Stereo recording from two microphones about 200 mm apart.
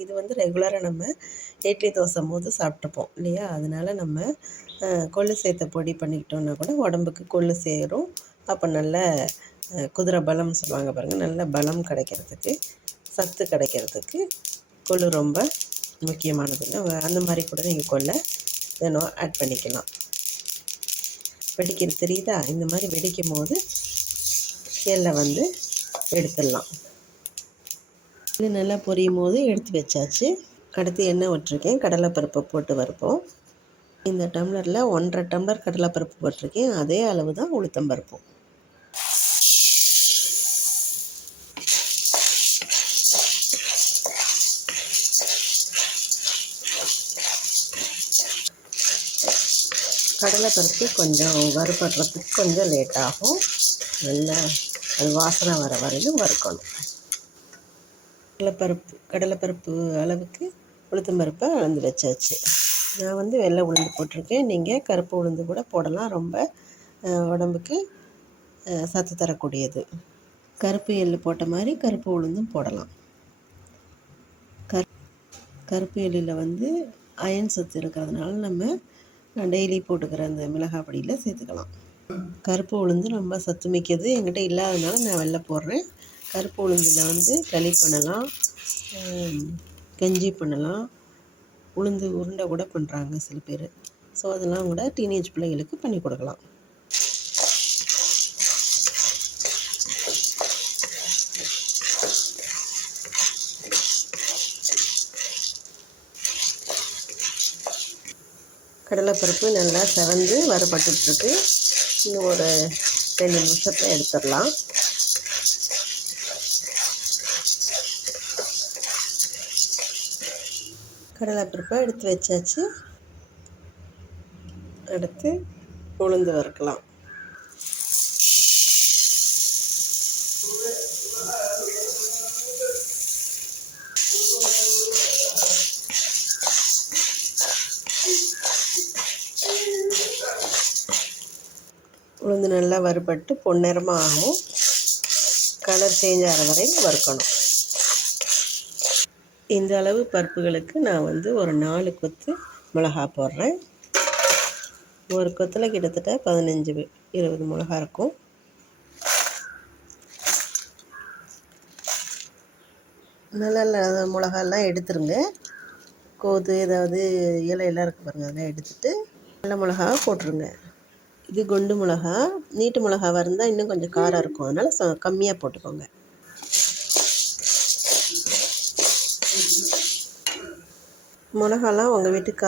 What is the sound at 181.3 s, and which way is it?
Speech, 5° right (ahead or behind).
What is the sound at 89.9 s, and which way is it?
Speech, 5° left (ahead or behind).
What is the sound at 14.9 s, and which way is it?
Speech, 5° right (ahead or behind).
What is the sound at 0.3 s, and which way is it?
Speech, 5° right (ahead or behind).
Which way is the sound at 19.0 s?
10° right (ahead or behind).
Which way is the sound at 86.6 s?
5° left (ahead or behind).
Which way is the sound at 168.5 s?
10° left (ahead or behind).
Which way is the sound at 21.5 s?
10° right (ahead or behind).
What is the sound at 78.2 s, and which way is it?
Speech, centre (ahead or behind).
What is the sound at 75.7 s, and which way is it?
Speech, 30° left (ahead or behind).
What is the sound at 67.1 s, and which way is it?
Speech, centre (ahead or behind).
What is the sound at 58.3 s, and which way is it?
Speech, 10° right (ahead or behind).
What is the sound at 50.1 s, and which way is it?
Speech, 5° left (ahead or behind).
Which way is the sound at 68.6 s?
5° right (ahead or behind).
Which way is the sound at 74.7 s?
5° right (ahead or behind).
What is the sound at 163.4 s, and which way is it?
Speech, centre (ahead or behind).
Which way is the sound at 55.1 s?
5° left (ahead or behind).